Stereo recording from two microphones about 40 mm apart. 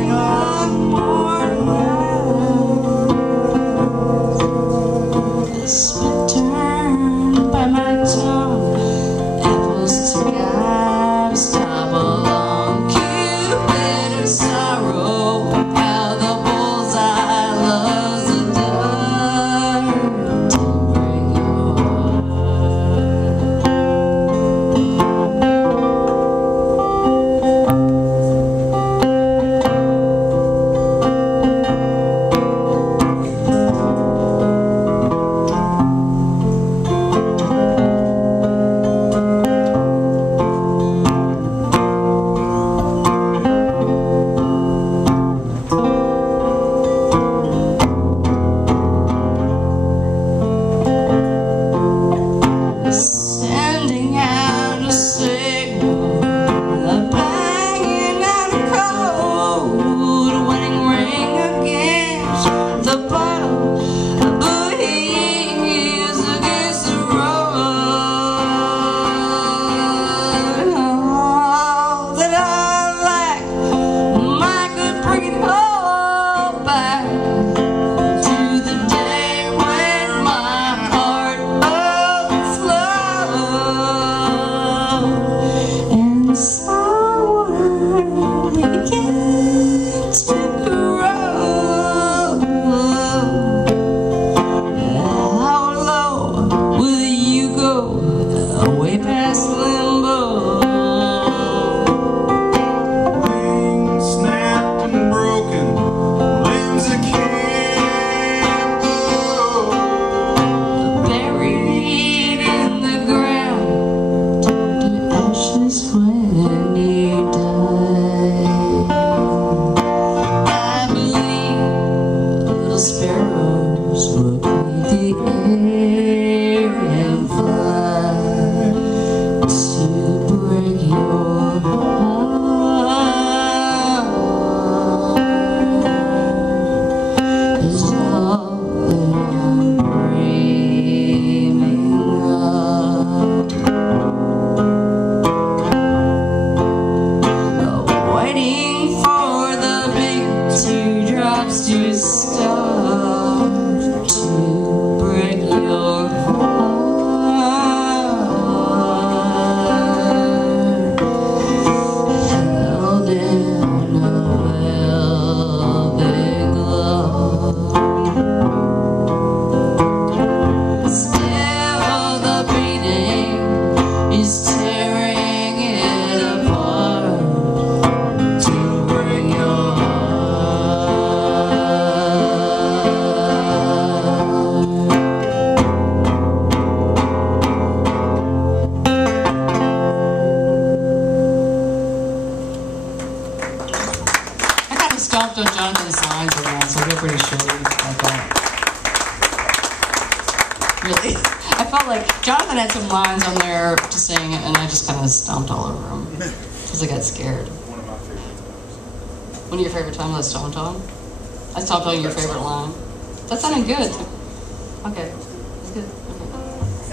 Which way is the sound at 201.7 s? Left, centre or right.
Right.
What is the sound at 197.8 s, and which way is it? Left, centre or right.
Speech, left.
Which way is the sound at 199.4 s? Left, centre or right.
Left.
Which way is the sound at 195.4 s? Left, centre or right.
Centre.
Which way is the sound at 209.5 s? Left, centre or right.
Right.